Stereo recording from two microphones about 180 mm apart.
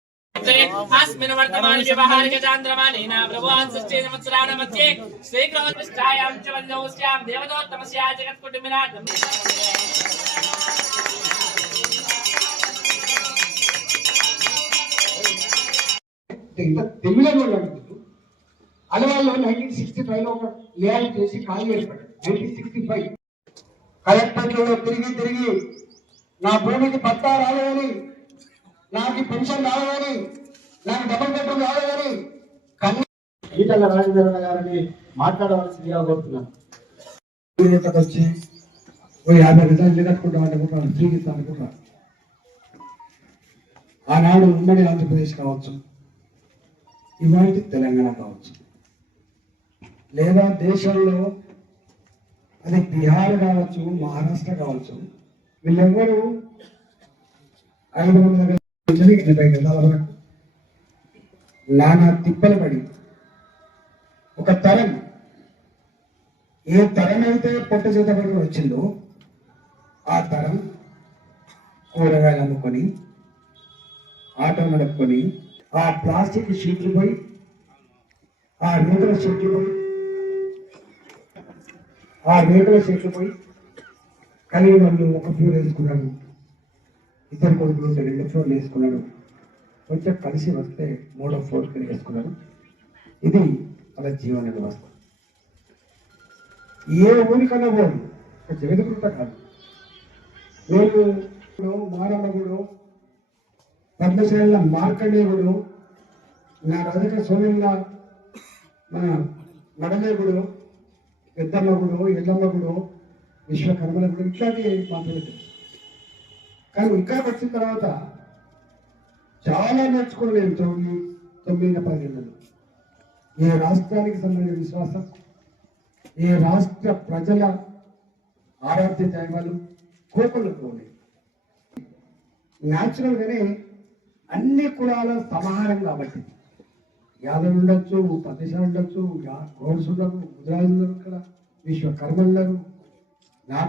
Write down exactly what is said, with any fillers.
अस्मिन् वर्तमाने व्यवहारिक चान्द्रमानेन प्रभुवांसश्चे नमस्रावण मध्ये श्रीग्रहनिष्ठायां च वन्दोस्यां देवदोत्तमस्या जगत्कुटुम्बिनां ఇంత తెలివిగా మాట్లాడుతూ అలవాళ్ళలో నైన్టీన్ సిక్స్టీ ఫైవ్ లో ఒక లేఅవుట్ చేసి ఖాళీ ఏర్పడింది. నైన్టీన్ సిక్స్టీ ఫైవ్ కలెక్టరేట్లో తిరిగి తిరిగి నా భూమికి పట్టా రాలేదని, నాకు పెన్షన్ రాలేదని, నాకు డబుల్ బెడ్రూమ్ రాలేదని కన్నీ ఈటల రాజేంద్ర గారిని మాట్లాడవలసిందిగా కోరుతున్నాను. వచ్చి ఓ యాభై గజాలు కట్టుకుంటాం అనుకుంటున్నాను, ఫ్రీకి ఇస్తాను అనుకుంటున్నాను. ఆనాడు ఉమ్మడి ఆంధ్రప్రదేశ్ కావచ్చు, ఇవాళ తెలంగాణ కావచ్చు, లేదా దేశంలో అది బీహార్ కావచ్చు, మహారాష్ట్ర కావచ్చు, వీళ్ళెవ్వరూ ఐదు వందల డెబ్బై గజాల వరకు నానా తిప్పలు పడి ఒక తరం, ఏ తరం అయితే పొట్ట చేత పడి వచ్చిందో ఆ తరం కూరగాయలు అమ్ముకొని, ఆటో నడుపుకొని, ఆ ప్లాస్టిక్ షీట్లు పోయి, ఆ రేకుల షీట్లు పోయి, ఆ రేకుల షీట్లు పోయి కలిగి వాళ్ళు ఒక ఫ్లోర్ వేసుకున్నాడు, ఇద్దరు కొడుకులు ఉంటే రెండు ఫ్లోర్లు వేసుకున్నాడు, కొంచెం కలిసి వస్తే మూడో ఫ్లోర్కి వేసుకున్నాడు. ఇది వాళ్ళ జీవన వ్యవస్థ. ఏ ఊరికన్నా పోదు, జగతికృత కాదు. నేను మానవుడు పద్మశాల మార్కండేయుడు, నా రజక సోనిల్లా మన మడలేగుడు, పెద్దమ్మగుడు, ఎల్లమ్మగుడు, విశ్వకర్మలగుడు ఇట్లాంటి మాట్లాడుతుంది. కానీ ఇక్కడికి వచ్చిన తర్వాత చాలా నేర్చుకుని నేను తొమ్మిది తొమ్మిది పదిహేను ఏ రాష్ట్రానికి సంబంధించిన విశ్వాసం, ఏ రాష్ట్ర ప్రజల ఆరాధ్య దైవాలు కోపలతో న్యాచురల్గానే అన్ని కులాల సమాహారం కాబట్టి యాదవులు ఉండొచ్చు, పద్మశాలు ఉండొచ్చు, గౌడ్స్ ఉండరు, ముద్రాజులు ఉండరు, ఇక్కడ విశ్వకర్మలు ఉండరు.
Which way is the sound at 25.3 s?
Centre (ahead or behind).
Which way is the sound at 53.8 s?
20° right (ahead or behind).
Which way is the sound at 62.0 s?
Centre (ahead or behind).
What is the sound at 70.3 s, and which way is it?
A man's voice, 40° right (ahead or behind).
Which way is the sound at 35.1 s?
20° right (ahead or behind).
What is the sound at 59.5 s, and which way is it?
Speech, 20° right (ahead or behind).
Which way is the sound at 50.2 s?
45° right (ahead or behind).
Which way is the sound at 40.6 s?
35° right (ahead or behind).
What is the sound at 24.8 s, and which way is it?
A man's voice, 20° left (ahead or behind).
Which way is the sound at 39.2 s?
45° right (ahead or behind).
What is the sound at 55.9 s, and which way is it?
A man's voice, 40° right (ahead or behind).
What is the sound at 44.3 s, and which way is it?
Speech, 35° right (ahead or behind).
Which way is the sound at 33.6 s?
20° right (ahead or behind).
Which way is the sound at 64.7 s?
Centre (ahead or behind).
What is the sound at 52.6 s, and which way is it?
A man's voice, 40° right (ahead or behind).